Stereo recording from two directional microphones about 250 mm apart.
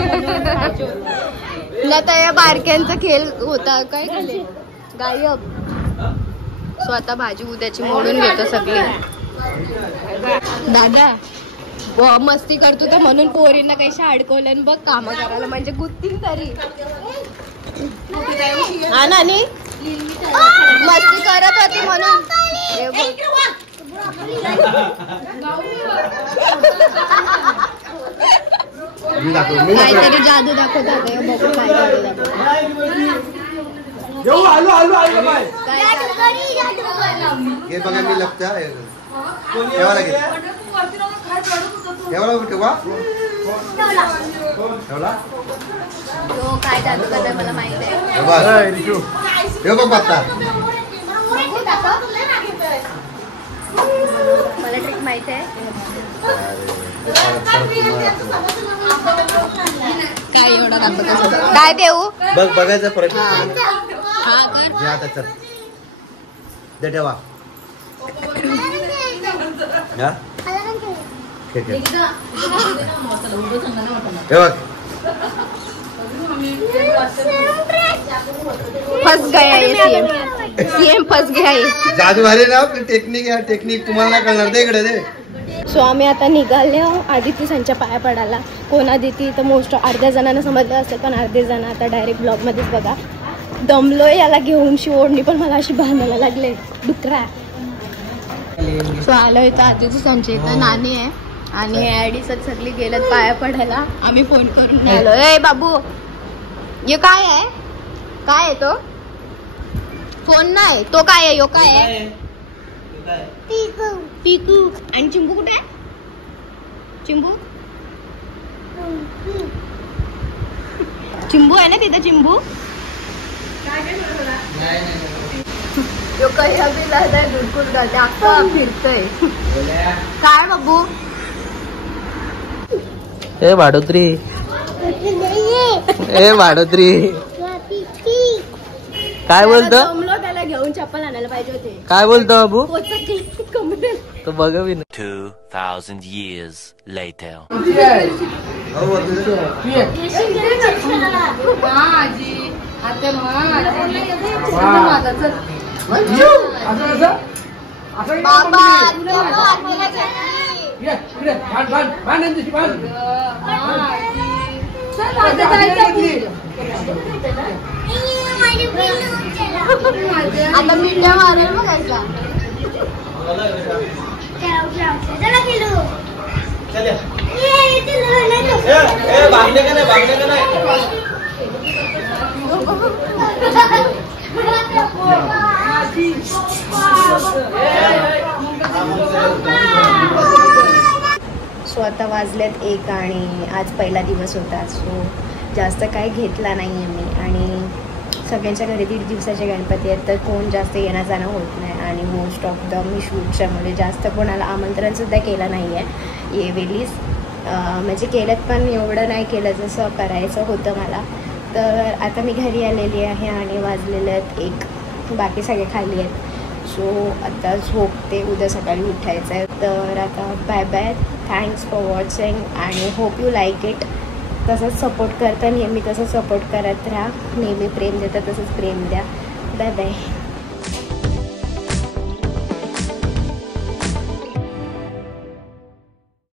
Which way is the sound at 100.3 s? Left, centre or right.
Centre.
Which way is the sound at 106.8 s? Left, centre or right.
Centre.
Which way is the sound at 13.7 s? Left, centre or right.
Left.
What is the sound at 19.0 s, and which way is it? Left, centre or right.
A child's voice, right.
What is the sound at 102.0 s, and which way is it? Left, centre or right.
A woman's voice, centre.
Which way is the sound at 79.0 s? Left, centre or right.
Centre.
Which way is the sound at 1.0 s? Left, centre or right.
Centre.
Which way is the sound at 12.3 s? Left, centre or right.
Centre.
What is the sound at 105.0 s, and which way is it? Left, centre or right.
A woman's voice, centre.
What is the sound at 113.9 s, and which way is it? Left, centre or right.
A child's voice, centre.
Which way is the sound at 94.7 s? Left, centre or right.
Centre.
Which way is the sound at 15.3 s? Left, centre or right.
Centre.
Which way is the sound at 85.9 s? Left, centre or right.
Right.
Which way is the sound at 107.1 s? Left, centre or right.
Right.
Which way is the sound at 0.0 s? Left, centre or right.
Centre.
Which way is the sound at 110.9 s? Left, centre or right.
Centre.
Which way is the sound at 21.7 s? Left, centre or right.
Centre.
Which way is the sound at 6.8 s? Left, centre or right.
Centre.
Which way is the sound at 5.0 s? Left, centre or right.
Centre.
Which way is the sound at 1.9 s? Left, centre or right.
Centre.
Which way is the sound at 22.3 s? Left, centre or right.
Centre.